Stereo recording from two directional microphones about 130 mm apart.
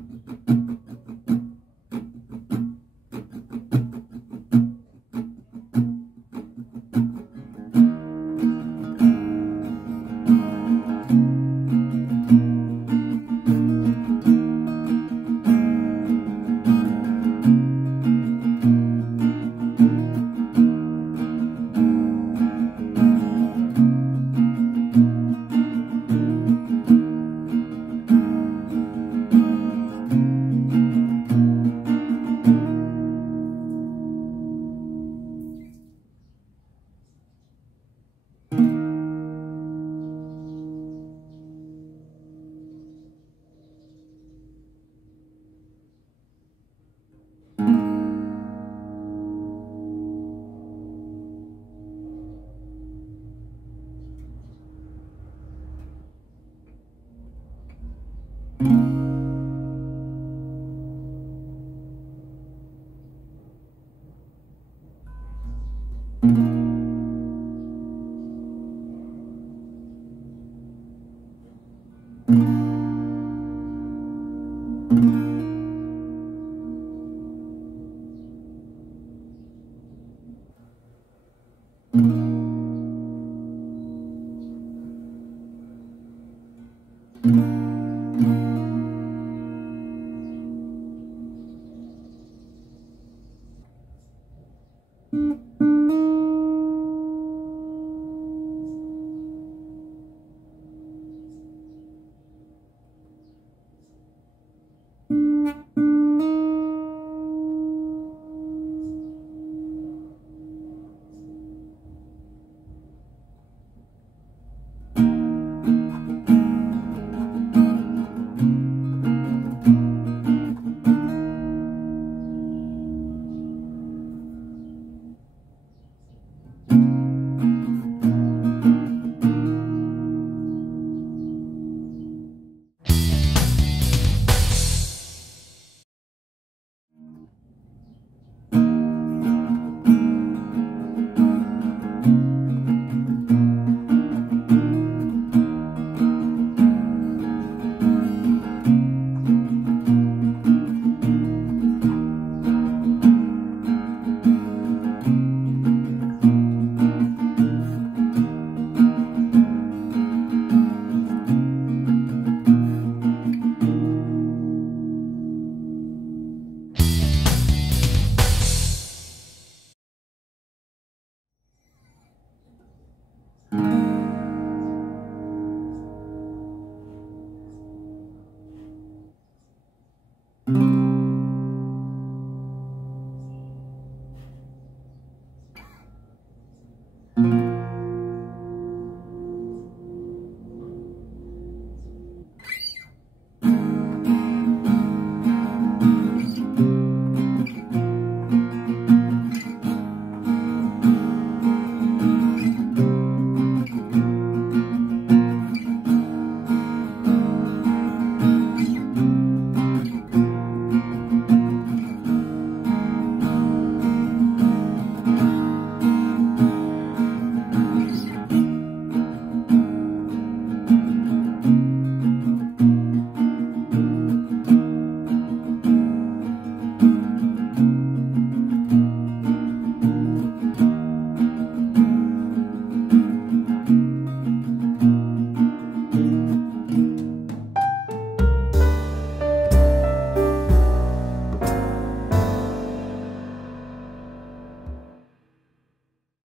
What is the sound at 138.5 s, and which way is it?
Music, 20° right (ahead or behind).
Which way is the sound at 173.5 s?
20° right (ahead or behind).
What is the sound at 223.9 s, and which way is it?
Music, 15° right (ahead or behind).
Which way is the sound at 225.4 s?
15° right (ahead or behind).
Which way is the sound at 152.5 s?
15° right (ahead or behind).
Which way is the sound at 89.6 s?
25° right (ahead or behind).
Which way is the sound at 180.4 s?
25° right (ahead or behind).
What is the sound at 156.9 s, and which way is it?
Music, 15° right (ahead or behind).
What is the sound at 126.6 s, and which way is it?
Music, 15° right (ahead or behind).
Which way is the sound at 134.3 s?
Centre (ahead or behind).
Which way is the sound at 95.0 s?
25° right (ahead or behind).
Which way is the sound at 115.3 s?
30° right (ahead or behind).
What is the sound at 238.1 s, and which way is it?
Music, centre (ahead or behind).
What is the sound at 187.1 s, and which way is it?
Music, 25° right (ahead or behind).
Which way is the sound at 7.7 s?
25° right (ahead or behind).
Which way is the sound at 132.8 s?
Centre (ahead or behind).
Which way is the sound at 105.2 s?
25° right (ahead or behind).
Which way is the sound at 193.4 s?
20° right (ahead or behind).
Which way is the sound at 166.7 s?
Centre (ahead or behind).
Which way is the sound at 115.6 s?
20° right (ahead or behind).